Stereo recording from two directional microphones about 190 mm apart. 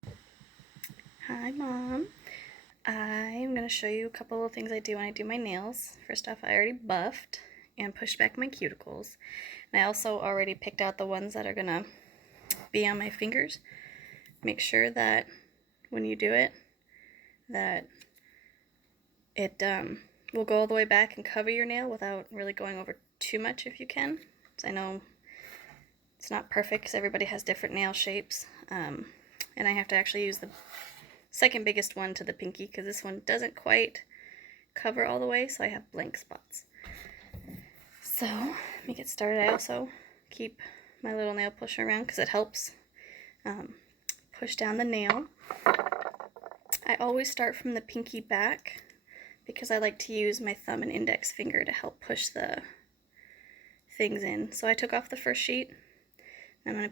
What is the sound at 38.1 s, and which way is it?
Whispering, 30° left (ahead or behind).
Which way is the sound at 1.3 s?
30° left (ahead or behind).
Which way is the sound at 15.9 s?
35° left (ahead or behind).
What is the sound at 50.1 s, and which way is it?
Speech, 35° left (ahead or behind).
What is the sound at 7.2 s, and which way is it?
Speech, 30° left (ahead or behind).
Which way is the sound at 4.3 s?
25° left (ahead or behind).